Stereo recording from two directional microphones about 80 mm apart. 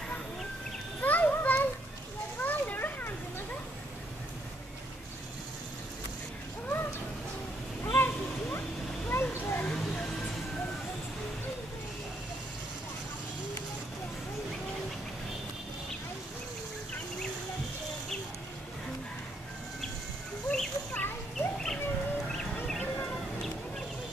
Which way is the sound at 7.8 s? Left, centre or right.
Left.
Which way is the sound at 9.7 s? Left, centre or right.
Centre.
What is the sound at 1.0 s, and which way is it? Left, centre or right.
Children playing, left.